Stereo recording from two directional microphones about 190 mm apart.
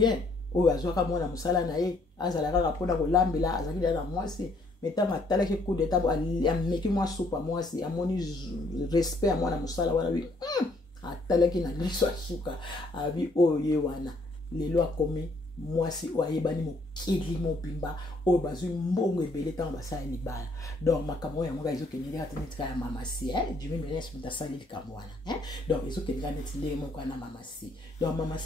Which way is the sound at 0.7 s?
20° left (ahead or behind).